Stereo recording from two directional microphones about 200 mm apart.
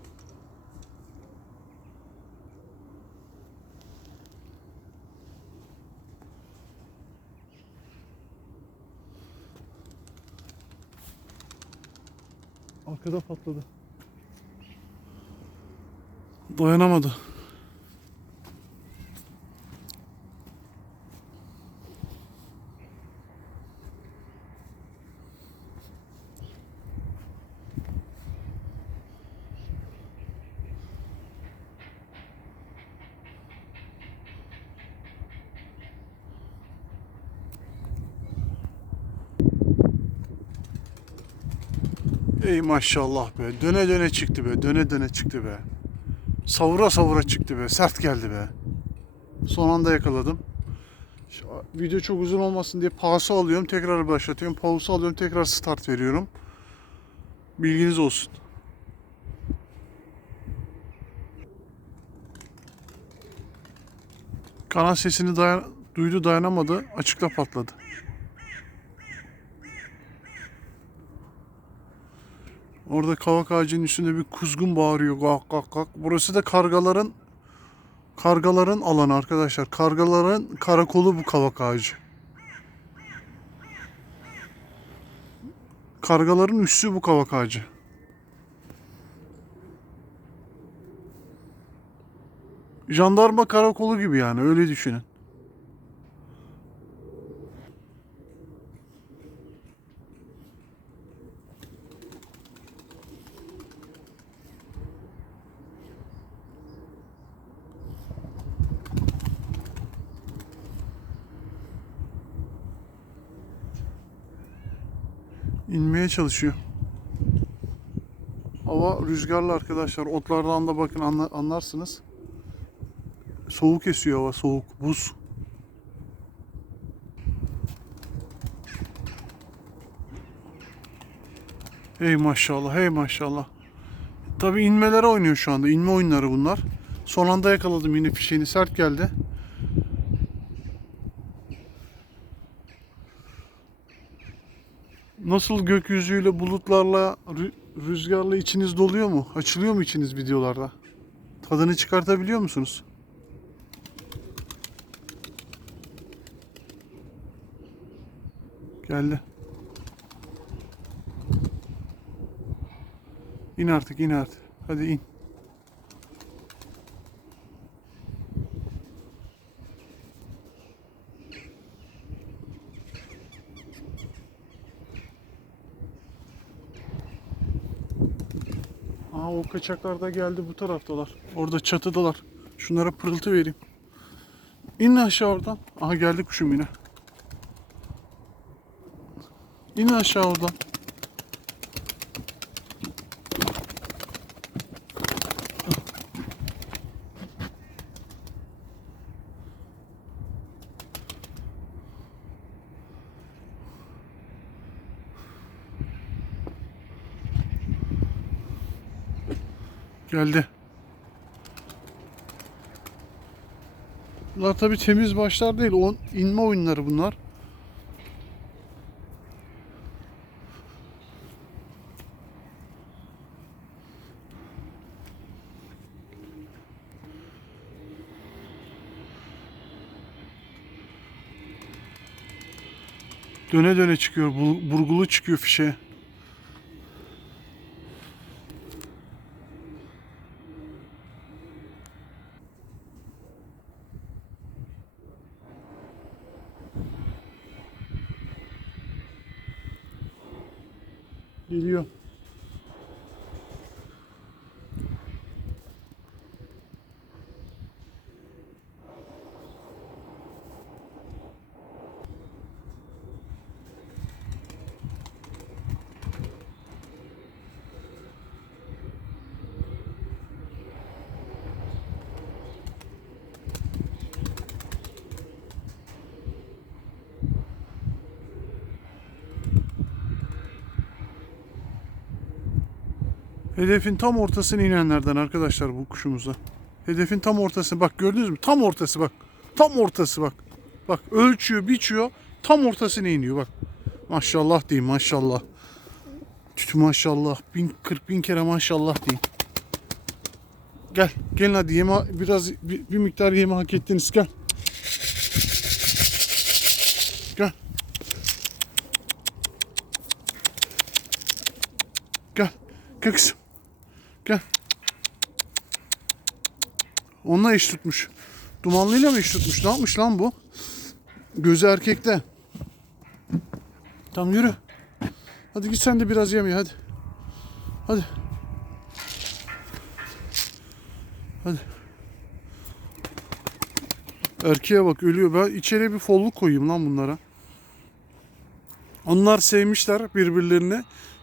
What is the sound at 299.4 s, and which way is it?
Engine, 50° right (ahead or behind).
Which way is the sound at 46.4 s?
10° left (ahead or behind).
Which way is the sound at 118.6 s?
20° left (ahead or behind).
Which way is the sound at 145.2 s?
10° left (ahead or behind).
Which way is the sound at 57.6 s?
10° left (ahead or behind).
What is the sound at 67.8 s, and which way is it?
Caw, 50° right (ahead or behind).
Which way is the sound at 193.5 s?
5° left (ahead or behind).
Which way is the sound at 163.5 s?
15° left (ahead or behind).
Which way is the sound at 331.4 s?
10° left (ahead or behind).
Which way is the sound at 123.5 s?
15° left (ahead or behind).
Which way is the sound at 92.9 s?
10° left (ahead or behind).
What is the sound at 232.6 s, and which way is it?
Music, 65° left (ahead or behind).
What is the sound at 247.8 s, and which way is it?
Vehicle, 65° left (ahead or behind).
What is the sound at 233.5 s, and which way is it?
Speech, 10° left (ahead or behind).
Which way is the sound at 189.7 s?
25° left (ahead or behind).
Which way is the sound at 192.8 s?
15° left (ahead or behind).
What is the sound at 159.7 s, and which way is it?
Bird, 5° left (ahead or behind).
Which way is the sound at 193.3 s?
25° left (ahead or behind).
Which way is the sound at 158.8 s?
15° left (ahead or behind).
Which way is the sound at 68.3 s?
50° right (ahead or behind).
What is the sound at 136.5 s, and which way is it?
Speech, 15° left (ahead or behind).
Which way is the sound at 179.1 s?
25° left (ahead or behind).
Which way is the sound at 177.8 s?
20° left (ahead or behind).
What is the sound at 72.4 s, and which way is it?
Speech, 5° left (ahead or behind).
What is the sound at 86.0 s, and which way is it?
Speech, 15° left (ahead or behind).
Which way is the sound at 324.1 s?
20° left (ahead or behind).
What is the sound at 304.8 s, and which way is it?
Vehicle, 65° left (ahead or behind).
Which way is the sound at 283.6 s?
10° left (ahead or behind).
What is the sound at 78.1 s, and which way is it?
Speech, 15° left (ahead or behind).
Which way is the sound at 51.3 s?
20° left (ahead or behind).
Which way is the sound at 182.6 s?
10° left (ahead or behind).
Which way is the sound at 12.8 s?
5° left (ahead or behind).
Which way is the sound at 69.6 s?
50° right (ahead or behind).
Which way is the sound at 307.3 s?
Centre (ahead or behind).